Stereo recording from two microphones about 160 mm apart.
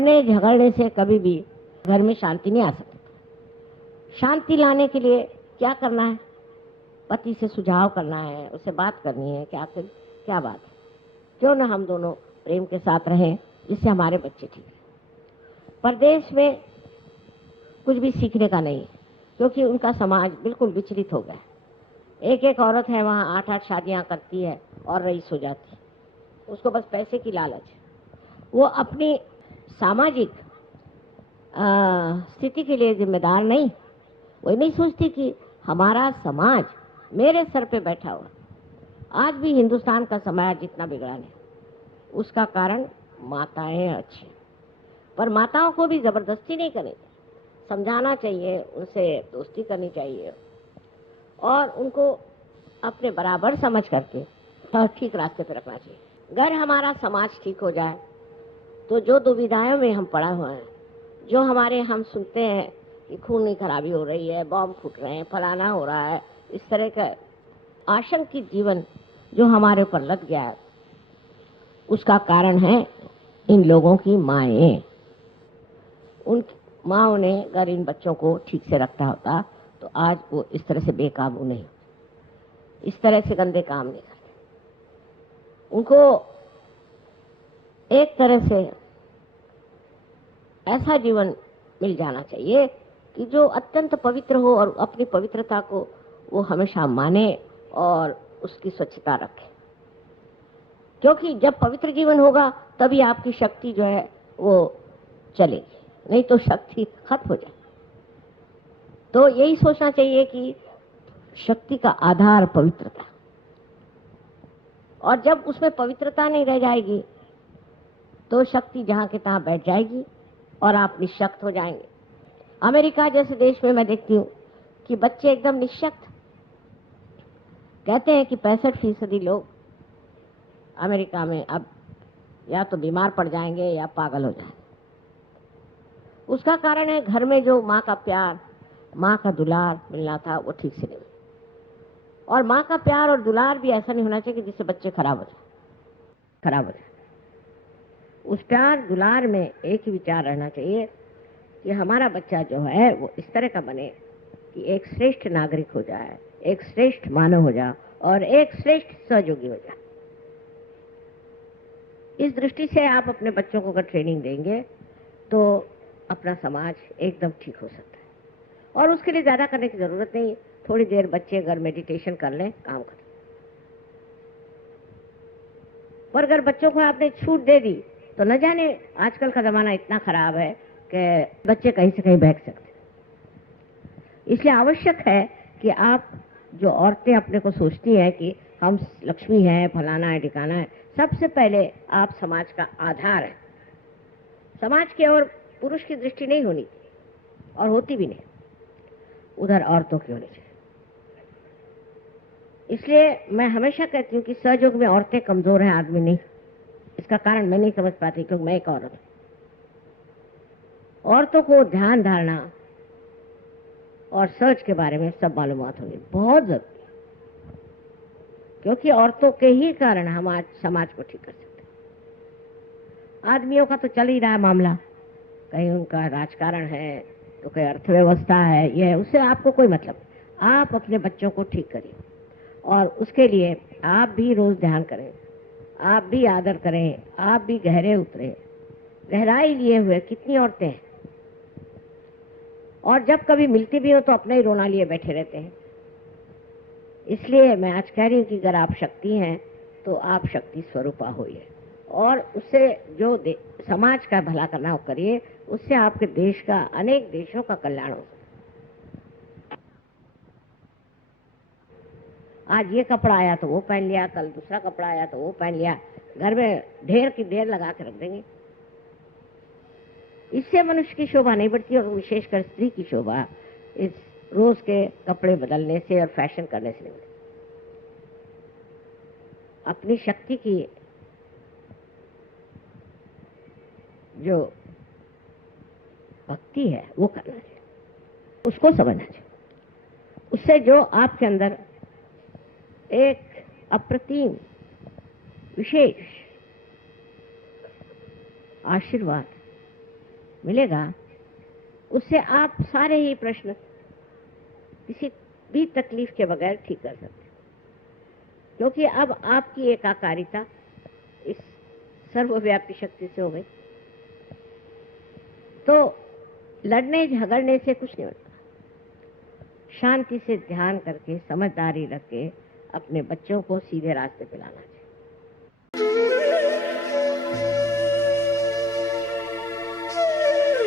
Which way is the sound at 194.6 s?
55° left (ahead or behind).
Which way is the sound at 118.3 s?
30° left (ahead or behind).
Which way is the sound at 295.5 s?
60° left (ahead or behind).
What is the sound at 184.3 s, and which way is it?
A man's voice, 65° left (ahead or behind).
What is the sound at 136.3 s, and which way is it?
A woman's voice, 30° left (ahead or behind).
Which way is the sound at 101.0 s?
35° left (ahead or behind).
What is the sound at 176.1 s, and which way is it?
A man's voice, 65° left (ahead or behind).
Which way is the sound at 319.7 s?
55° left (ahead or behind).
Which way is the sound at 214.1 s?
60° left (ahead or behind).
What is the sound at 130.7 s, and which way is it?
A woman's voice, 30° left (ahead or behind).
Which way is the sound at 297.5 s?
55° left (ahead or behind).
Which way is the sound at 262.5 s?
55° left (ahead or behind).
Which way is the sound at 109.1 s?
30° left (ahead or behind).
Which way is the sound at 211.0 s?
65° left (ahead or behind).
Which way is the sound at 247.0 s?
55° left (ahead or behind).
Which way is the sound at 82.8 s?
35° left (ahead or behind).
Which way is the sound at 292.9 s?
55° left (ahead or behind).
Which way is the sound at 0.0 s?
30° left (ahead or behind).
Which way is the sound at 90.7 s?
30° left (ahead or behind).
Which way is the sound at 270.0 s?
60° left (ahead or behind).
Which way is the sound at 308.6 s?
55° left (ahead or behind).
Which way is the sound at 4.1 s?
35° left (ahead or behind).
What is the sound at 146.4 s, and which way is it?
Speech, 60° left (ahead or behind).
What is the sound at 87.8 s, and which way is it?
A woman's voice, 35° left (ahead or behind).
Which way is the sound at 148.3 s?
60° left (ahead or behind).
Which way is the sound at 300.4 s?
55° left (ahead or behind).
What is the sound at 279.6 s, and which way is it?
A woman's voice, 55° left (ahead or behind).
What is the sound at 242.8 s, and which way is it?
A man's voice, 60° left (ahead or behind).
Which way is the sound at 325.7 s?
20° left (ahead or behind).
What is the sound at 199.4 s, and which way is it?
A man's voice, 60° left (ahead or behind).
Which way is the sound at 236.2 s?
55° left (ahead or behind).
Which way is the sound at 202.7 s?
60° left (ahead or behind).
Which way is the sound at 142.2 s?
30° left (ahead or behind).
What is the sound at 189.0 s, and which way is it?
A man's voice, 55° left (ahead or behind).